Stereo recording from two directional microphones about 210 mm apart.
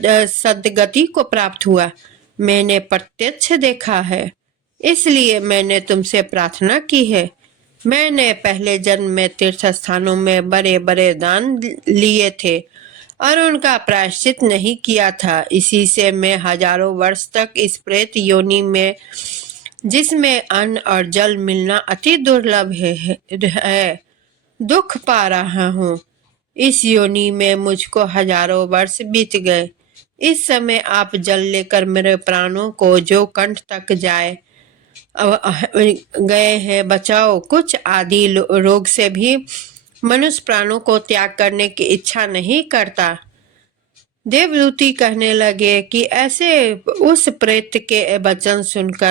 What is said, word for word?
सद्गति को प्राप्त हुआ, मैंने प्रत्यक्ष देखा है, इसलिए मैंने तुमसे प्रार्थना की है। मैंने पहले जन्म में तीर्थ स्थानों में बड़े बड़े दान लिए थे और उनका प्रायश्चित नहीं किया था, इसी से मैं हजारों वर्ष तक इस प्रेत योनि में, जिसमें अन्न और जल मिलना अति दुर्लभ है, है दुख पा रहा हूँ। इस योनि में मुझको हजारों वर्ष बीत गए। इस समय आप जल लेकर मेरे प्राणों को जो कंठ तक जाए गए हैं बचाओ। कुछ आदि रोग से भी मनुष्य प्राणों को त्याग करने की इच्छा नहीं करता। देवदूती कहने लगे कि ऐसे उस प्रेत के वचन सुनकर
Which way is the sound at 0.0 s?
35° right (ahead or behind).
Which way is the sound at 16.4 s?
35° right (ahead or behind).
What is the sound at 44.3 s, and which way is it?
A woman's voice, 40° right (ahead or behind).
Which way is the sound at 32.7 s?
40° right (ahead or behind).